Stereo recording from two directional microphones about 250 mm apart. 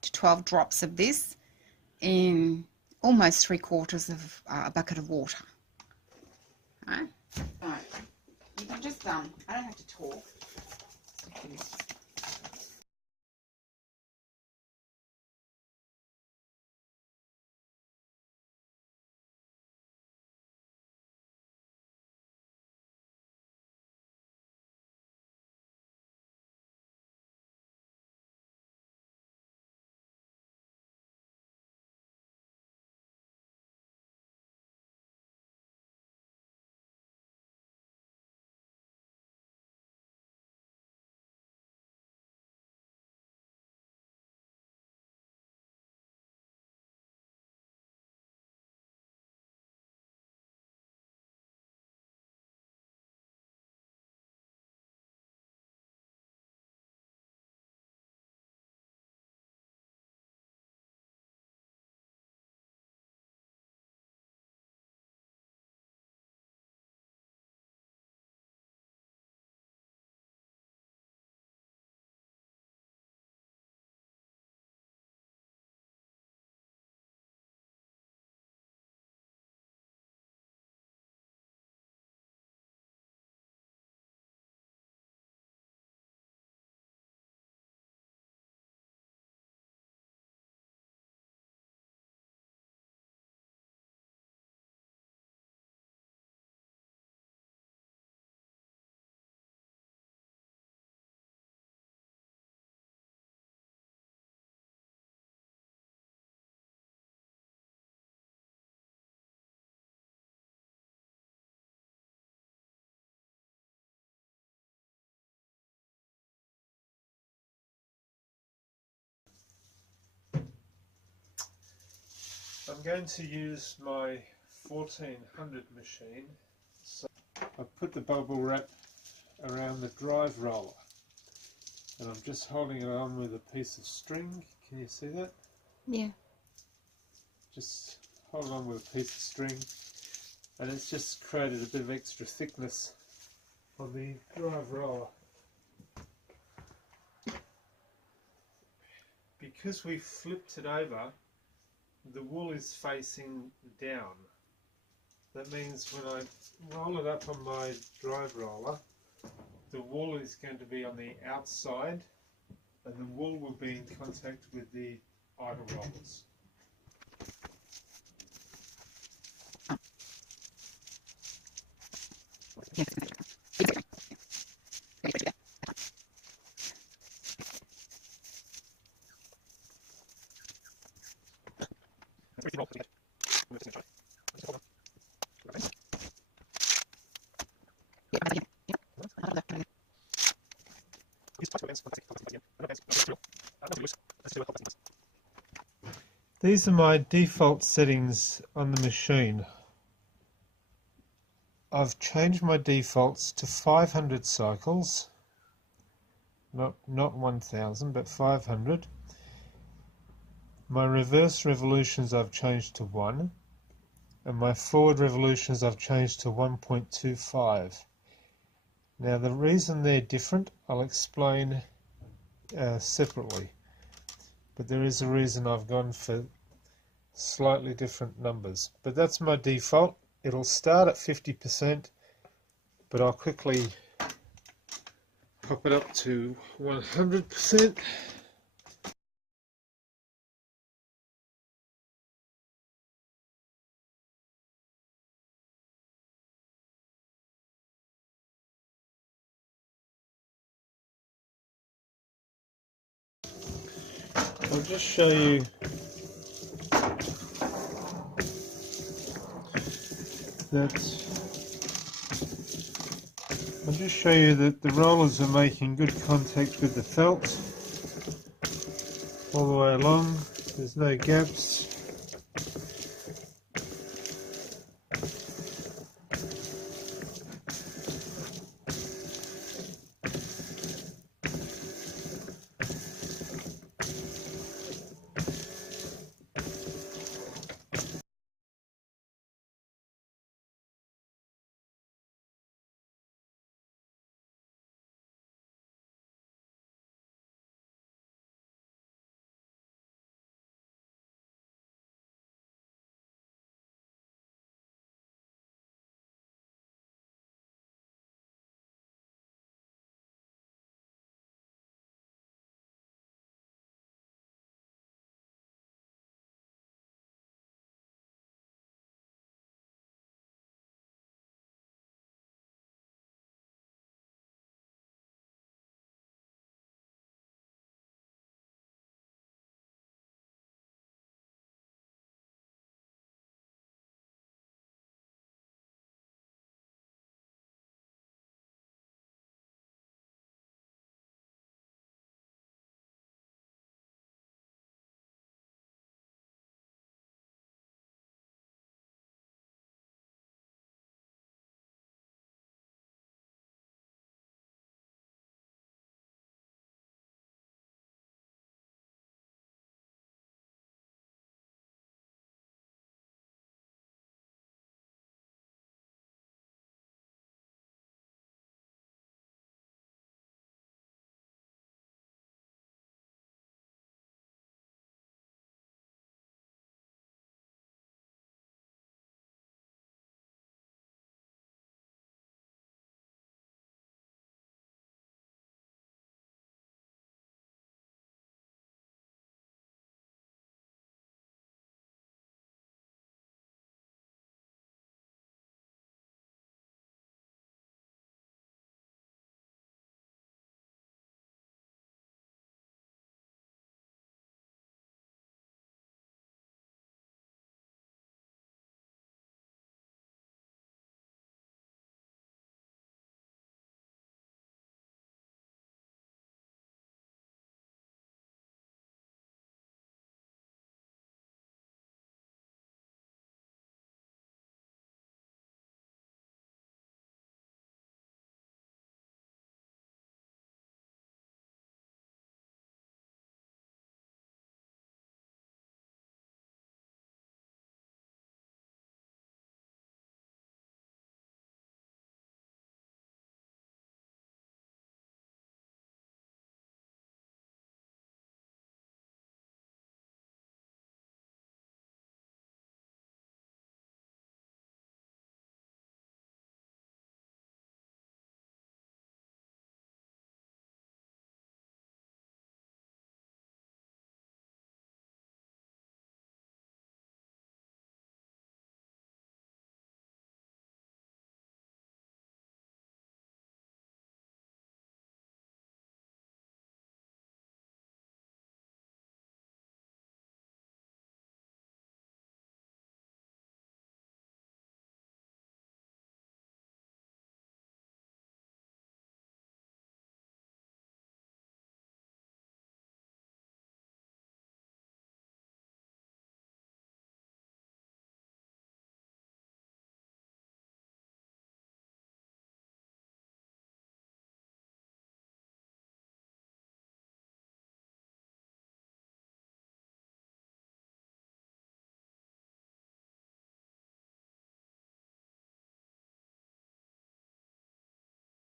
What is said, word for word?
to twelve drops of this in almost three quarters of uh, a bucket of water. Right? Right. You can just, um, I don't have to talk. I'm going to use my fourteen hundred machine, so I put the bubble wrap around the drive roller and I'm just holding it on with a piece of string. Can you see that? Yeah. Just hold on with a piece of string and it's just created a bit of extra thickness on the drive roller. Because we flipped it over, the wool is facing down. That means when I roll it up on my drive roller, the wool is going to be on the outside and the wool will be in contact with the idle rollers. These are my default settings on the machine. I've changed my defaults to five hundred cycles, not, not one thousand, but five hundred. My reverse revolutions I've changed to one, and my forward revolutions I've changed to one point two five. Now the reason they're different I'll explain uh, separately, but there is a reason I've gone for slightly different numbers. But that's my default. It'll start at fifty percent, but I'll quickly pop it up to one hundred percent. I'll just show you that I'll just show you that the rollers are making good contact with the felt all the way along. There's no gaps.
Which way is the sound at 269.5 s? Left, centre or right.
Centre.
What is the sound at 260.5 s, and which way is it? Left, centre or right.
Speech, centre.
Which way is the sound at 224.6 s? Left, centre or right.
Centre.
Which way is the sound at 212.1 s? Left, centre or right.
Centre.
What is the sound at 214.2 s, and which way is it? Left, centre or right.
Speech, centre.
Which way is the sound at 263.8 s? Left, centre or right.
Centre.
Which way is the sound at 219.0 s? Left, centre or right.
Centre.